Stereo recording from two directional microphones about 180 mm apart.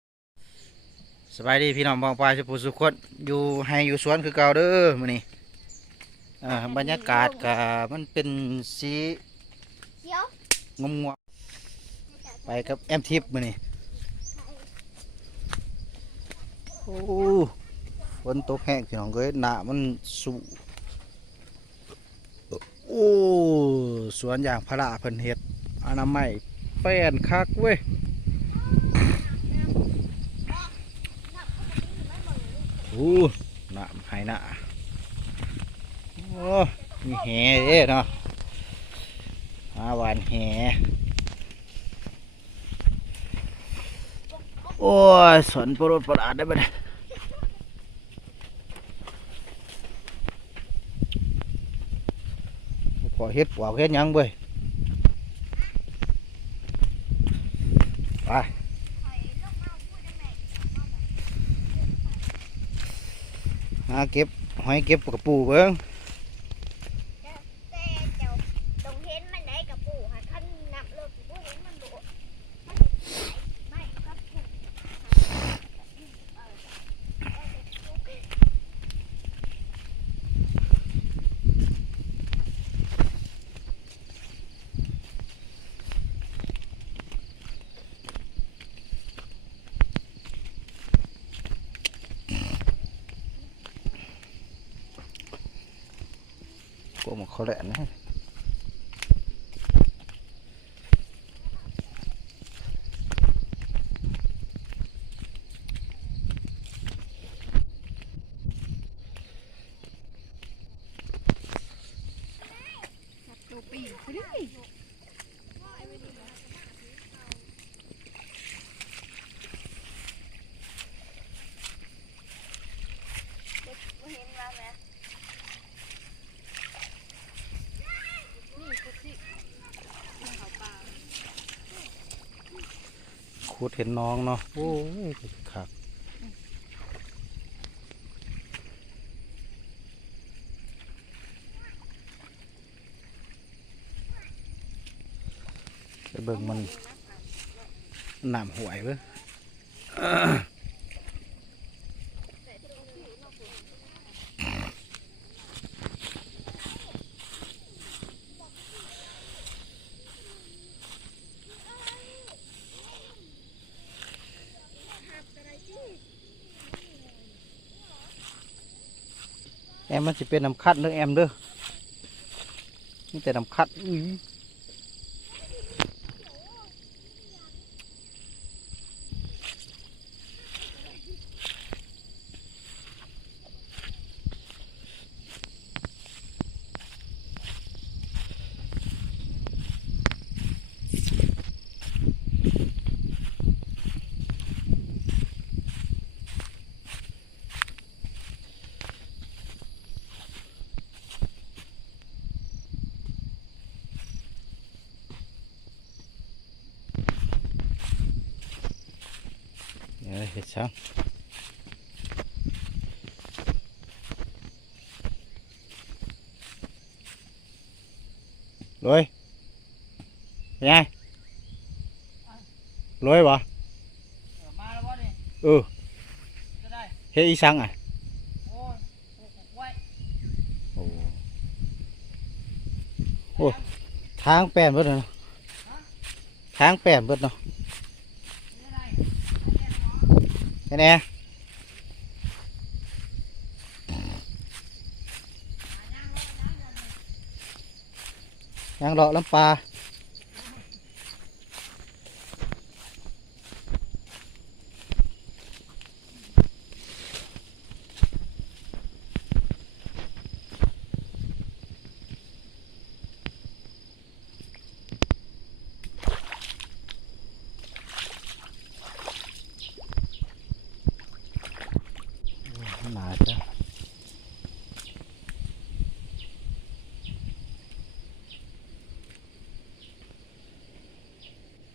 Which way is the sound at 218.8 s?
15° left (ahead or behind).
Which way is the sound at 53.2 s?
20° left (ahead or behind).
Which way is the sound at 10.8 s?
Centre (ahead or behind).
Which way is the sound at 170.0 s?
15° right (ahead or behind).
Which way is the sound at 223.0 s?
10° left (ahead or behind).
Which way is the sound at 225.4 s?
15° left (ahead or behind).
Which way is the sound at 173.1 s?
5° right (ahead or behind).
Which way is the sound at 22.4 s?
15° left (ahead or behind).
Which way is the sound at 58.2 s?
10° left (ahead or behind).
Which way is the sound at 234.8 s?
25° left (ahead or behind).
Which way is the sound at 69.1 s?
10° left (ahead or behind).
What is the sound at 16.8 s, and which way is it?
Speech, 5° left (ahead or behind).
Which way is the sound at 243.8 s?
25° left (ahead or behind).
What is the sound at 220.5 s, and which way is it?
Speech, 15° left (ahead or behind).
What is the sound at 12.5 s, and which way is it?
Speech, centre (ahead or behind).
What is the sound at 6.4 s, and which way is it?
Speech, 5° left (ahead or behind).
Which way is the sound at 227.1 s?
15° left (ahead or behind).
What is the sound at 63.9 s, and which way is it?
Speech, 20° left (ahead or behind).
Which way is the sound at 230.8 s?
20° left (ahead or behind).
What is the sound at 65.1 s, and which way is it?
Speech, 5° left (ahead or behind).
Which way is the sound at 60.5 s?
15° left (ahead or behind).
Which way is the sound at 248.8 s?
25° left (ahead or behind).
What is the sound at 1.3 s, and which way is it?
Speech, centre (ahead or behind).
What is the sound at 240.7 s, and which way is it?
Speech, 20° left (ahead or behind).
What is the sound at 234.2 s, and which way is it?
Speech, 25° left (ahead or behind).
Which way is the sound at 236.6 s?
25° left (ahead or behind).